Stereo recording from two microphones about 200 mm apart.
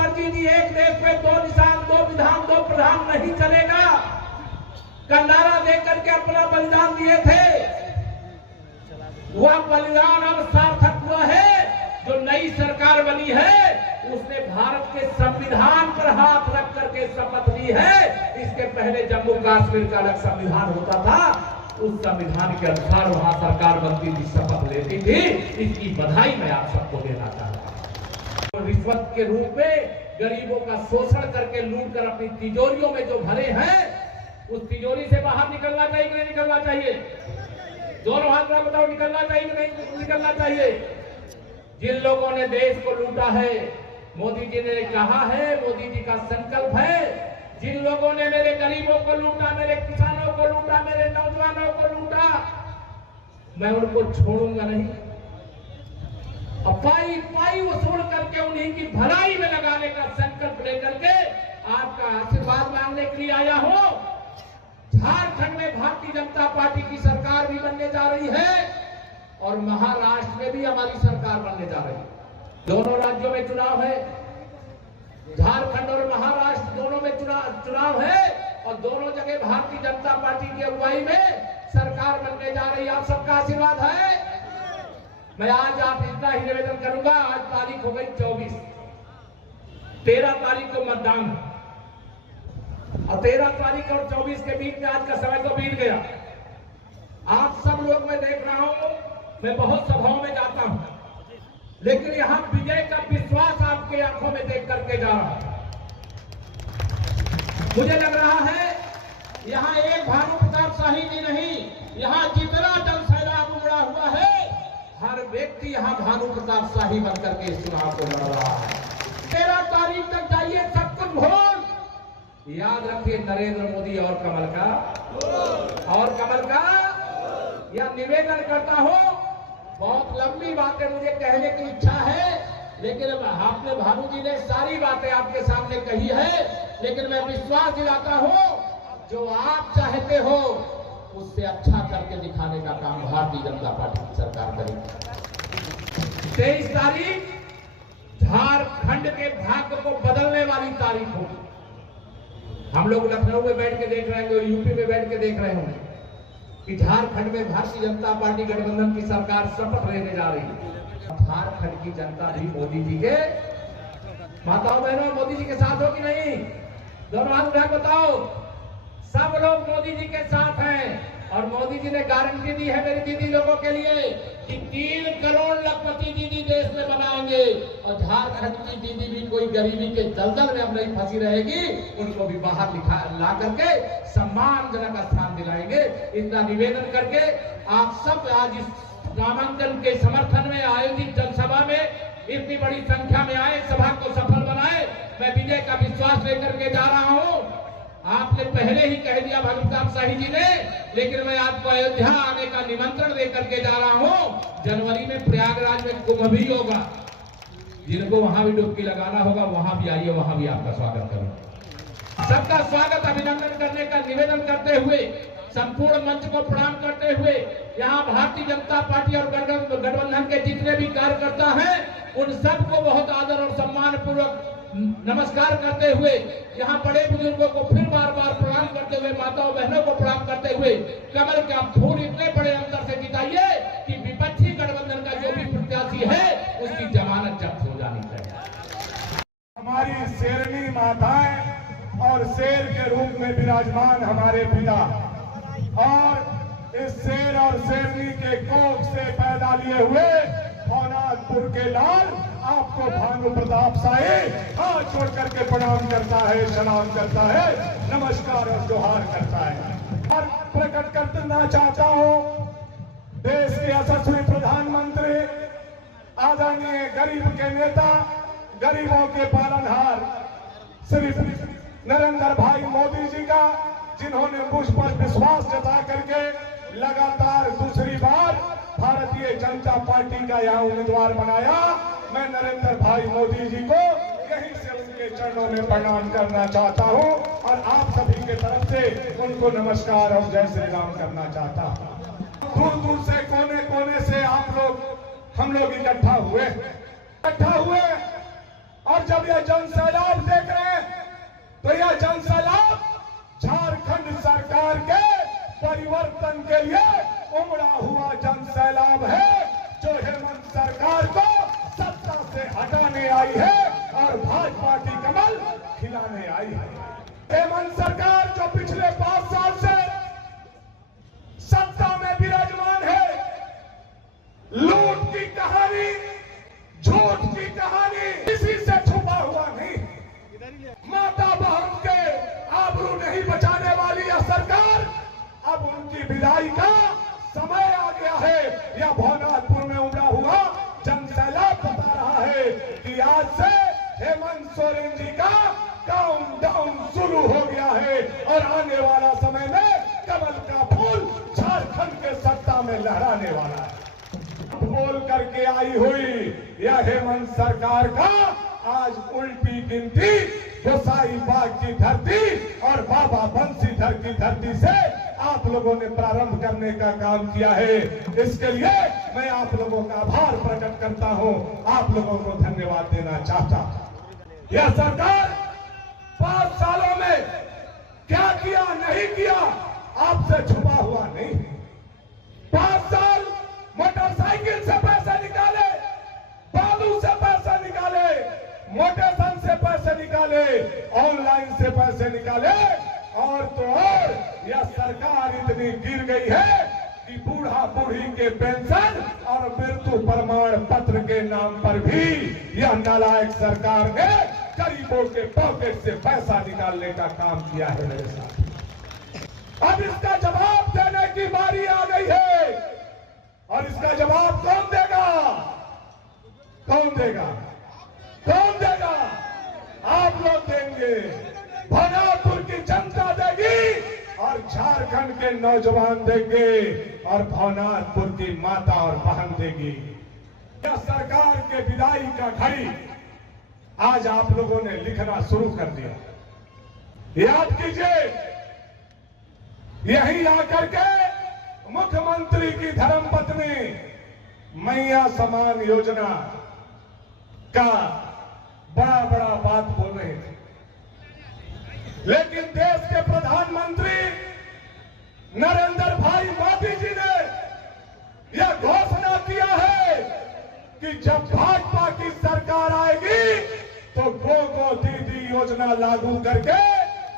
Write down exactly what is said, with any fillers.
एक देश पे दो निशान, दो विधान, दो प्रधान नहीं चलेगा का नारा देकर के अपना बलिदान दिए थे। वह बलिदान अब सार्थक हुआ है। जो नई सरकार बनी है उसने भारत के संविधान पर हाथ रख करके शपथ ली है। इसके पहले जम्मू कश्मीर का अलग संविधान होता था, उस संविधान के अनुसार वहां सरकार बनती थी, शपथ लेती थी। इसकी बधाई मैं आप सबको देना चाहता हूं। रिश्वत के रूप में गरीबों का शोषण करके लूट कर अपनी तिजोरियों में जो भरे हैं, उस तिजोरी से बाहर निकलना चाहिए कि नहीं निकलना चाहिए? दोनों हाथ में बताओ, निकलना चाहिए कि नहीं निकलना चाहिए? जिन लोगों ने देश को लूटा है, मोदी जी ने कहा है, मोदी जी का संकल्प है, जिन लोगों ने मेरे गरीबों को लूटा, मेरे किसानों को लूटा, मेरे नौजवानों को लूटा, मैं उनको छोड़ूंगा नहीं। पाई पाई वसूल करके उन्हीं की भलाई में लगाने का संकल्प लेकर के आपका आशीर्वाद मांगने के लिए आया हूं। झारखंड में भारतीय जनता पार्टी की सरकार भी बनने जा रही है और महाराष्ट्र में भी हमारी सरकार बनने जा रही है। दोनों राज्यों में चुनाव है, झारखंड और महाराष्ट्र दोनों में चुनाव चुनाव है और दोनों जगह भारतीय जनता पार्टी की अगुवाई में सरकार बनने जा रही है। आप सबका आशीर्वाद है। मैं आज आप इतना ही निवेदन करूंगा। आज तारीख हो गई चौबीस, तेरह तारीख को मतदान है और तेरह तारीख और चौबीस के बीच में आज का समय तो बीत गया। आप सब लोग मैं देख रहा हूं, मैं बहुत सभाओं में जाता हूं, लेकिन यहां विजय का विश्वास आपके आंखों में देख करके जा रहा हूं। मुझे लग रहा है यहां एक भानु प्रताप शाही जी नहीं, यहां जितना जन सैलाब उमड़ा हुआ है, हर व्यक्ति यहां भानु प्रताप शाही बनकर के इस चुनाव को लड़ रहा है। तेरह तारीख तक जाइए, सब कुछ भूल। याद रखिए नरेंद्र मोदी और कमल का और कमल का यह निवेदन करता हूं। बहुत लंबी बातें मुझे कहने की इच्छा है, लेकिन आपने भानु जी ने सारी बातें आपके सामने कही है, लेकिन मैं विश्वास दिलाता हूं जो आप चाहते हो उससे अच्छा करके दिखाने का काम भारतीय जनता पार्टी की सरकार करेगी। तेईस तारीख झारखंड के भाग्य को बदलने वाली तारीख होगी। हम लोग लखनऊ में बैठ के देख रहे हैं, यूपी में बैठ के देख रहे होंगे कि झारखंड में भारतीय जनता पार्टी गठबंधन की सरकार शपथ लेने जा रही है। झारखंड की जनता भी मोदी जी के, माताओं बहनों, मोदी जी के साथ हो कि नहीं? दोनों हाथ उठा बताओ। सब लोग मोदी जी के साथ हैं और मोदी जी ने गारंटी दी है मेरी दीदी लोगों के लिए कि तीन करोड़ लखपति दीदी देश में बनाएंगे और झारखंड की दीदी भी कोई गरीबी के दलदल में अब नहीं फंसी रहेगी, उनको भी बाहर लिखा ला करके सम्मानजनक स्थान दिलाएंगे। इतना निवेदन करके आप सब आज इस नामांकन के समर्थन में आयोजित जनसभा में इतनी बड़ी संख्या में आए, सभा को सफल बनाए। मैं विजय का विश्वास लेकर के जा रहा हूँ। आपने पहले ही कह दिया भानु प्रताप शाही जी ने, लेकिन मैं आपको अयोध्या आने का निमंत्रण देकर के जा रहा हूं। जनवरी में प्रयागराज में कुंभ भी होगा, जिनको वहां भी डुबकी लगाना होगा वहां भी आइए, वहां भी आपका स्वागत करूंगा। सबका स्वागत अभिनंदन करने का निवेदन करते हुए, संपूर्ण मंच को प्रणाम करते हुए, यहाँ भारतीय जनता पार्टी और गठबंधन के जितने भी कार्यकर्ता हैं उन सबको बहुत आदर और सम्मान पूर्वक नमस्कार करते हुए, यहाँ बड़े बुजुर्गों को फिर बार बार प्रणाम करते हुए, माताओं बहनों को प्रणाम करते हुए, कमल का फूल इतने बड़े अंतर से जिताइए कि विपक्षी गठबंधन का जो भी प्रत्याशी है उसकी जमानत जब्त हो जानी चाहिए। हमारी शेरनी माताएं और शेर के रूप में विराजमान हमारे पिता, और इस शेर और शेरनी के कोख से पैदा लिए हुए भवनाथपुर के लाल आपको भानु प्रताप शाही हाथ छोड़ करके प्रणाम करता है, सलाम करता है, नमस्कार और जोहार करता है। और प्रकट करना चाहता हूँ देश के यशस्वी प्रधानमंत्री, आदरणीय गरीब के नेता, गरीबों के पालनहार श्री नरेंद्र भाई मोदी जी का, जिन्होंने मुझ पर विश्वास जता करके लगातार दूसरी बार भारतीय जनता पार्टी का यहाँ उम्मीदवार बनाया। मैं नरेंद्र भाई मोदी जी को यहीं से उनके चरणों में प्रणाम करना चाहता हूँ और आप सभी के तरफ से उनको नमस्कार और जय श्री राम करना चाहता हूँ। दूर दूर से कोने कोने से आप लोग हम लोग इकट्ठा हुए इकट्ठा हुए और जब यह जनसैलाब देख रहे हैं तो यह जनसैलाब झारखंड सरकार के परिवर्तन के लिए उमड़ा हुआ जनसैलाब है, जो हेमंत सरकार को सत्ता से हटाने आई है और भाजपा की कमल खिलाने आई है। हेमंत सरकार जो पिछले पांच साल से सत्ता में विराजमान है, लूट की कहानी, झूठ की कहानी किसी से छुपा हुआ नहीं। माता बहन के आबरू नहीं बचाने वाली यह सरकार, अब उनकी विदाई का समय आ गया है। यह भवनाथपुर में उमड़ा हुआ जनसैलाब बता रहा है कि आज से हेमंत सोरेन जी का काउंटडाउन शुरू हो गया है और आने वाला समय में कमल का फूल झारखंड के सत्ता में लहराने वाला है। बोल करके आई हुई यह हेमंत सरकार का आज उल्टी गिनती गोसाईबाग की धरती और बाबा बंसीधर की धरती से आप लोगों ने प्रारंभ करने का काम किया है। इसके लिए मैं आप लोगों का आभार प्रकट करता हूं, आप लोगों को धन्यवाद देना चाहता हूं। यह सरकार पांच सालों में क्या किया नहीं किया आपसे छुपा हुआ नहीं। पांच साल मोटरसाइकिल से पैसे निकाले, बालू से पैसे निकाले, मोटेशन से पैसे निकाले, ऑनलाइन से पैसे निकाले, और तो और यह सरकार इतनी गिर गई है कि बूढ़ा बूढ़ी के पेंशन और मृत्यु प्रमाण पत्र के नाम पर भी यह नालायक सरकार ने गरीबों के पॉकेट से पैसा निकालने का काम किया है मेरे साथ। अब इसका जवाब देने की बारी आ गई है और इसका जवाब कौन देगा? कौन देगा? कौन देगा? आप लोग देंगे, भवनाथपुर की जनता देगी और झारखंड के नौजवान देंगे और भवनाथपुर की माता और बहन देगी। यह सरकार के विदाई का घड़ी आज आप लोगों ने लिखना शुरू कर दिया। याद कीजिए, यहीं आकर के मुख्यमंत्री की धर्मपत्नी मैया समान योजना का बड़ा बड़ा बात बोल रहे थे, लेकिन देश के प्रधानमंत्री नरेंद्र भाई मोदी जी ने यह घोषणा किया है कि जब भाजपा की सरकार आएगी तो गो गो दीदी योजना लागू करके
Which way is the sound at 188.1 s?
55° right (ahead or behind).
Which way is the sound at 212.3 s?
50° right (ahead or behind).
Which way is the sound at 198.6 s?
50° right (ahead or behind).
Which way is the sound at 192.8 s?
55° right (ahead or behind).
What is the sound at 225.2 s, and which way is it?
Speech, 55° right (ahead or behind).